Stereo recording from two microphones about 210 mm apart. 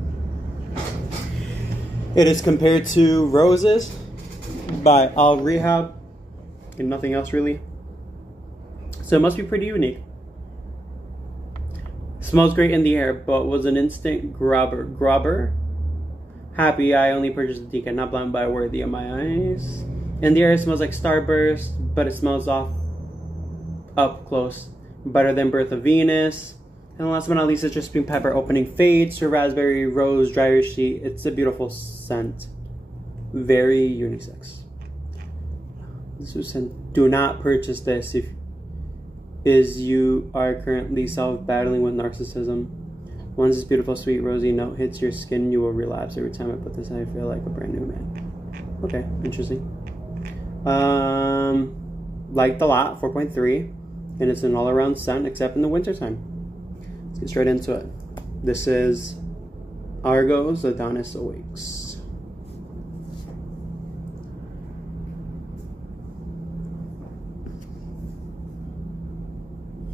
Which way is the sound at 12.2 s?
10° left (ahead or behind).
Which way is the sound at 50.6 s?
15° left (ahead or behind).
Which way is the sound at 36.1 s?
10° left (ahead or behind).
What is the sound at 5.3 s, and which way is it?
Speech, 15° left (ahead or behind).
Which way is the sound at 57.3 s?
15° left (ahead or behind).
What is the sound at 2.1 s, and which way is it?
A man's voice, 20° left (ahead or behind).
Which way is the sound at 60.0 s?
10° left (ahead or behind).